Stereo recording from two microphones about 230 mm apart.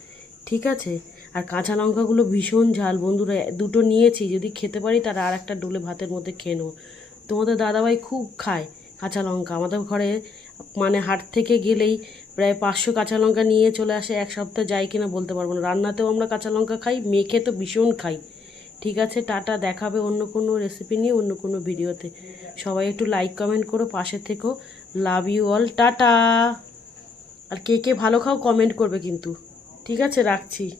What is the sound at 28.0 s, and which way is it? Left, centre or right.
Speech, centre.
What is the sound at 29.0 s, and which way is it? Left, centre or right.
A woman's voice, centre.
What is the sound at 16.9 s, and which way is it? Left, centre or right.
A woman's voice, right.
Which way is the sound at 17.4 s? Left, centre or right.
Centre.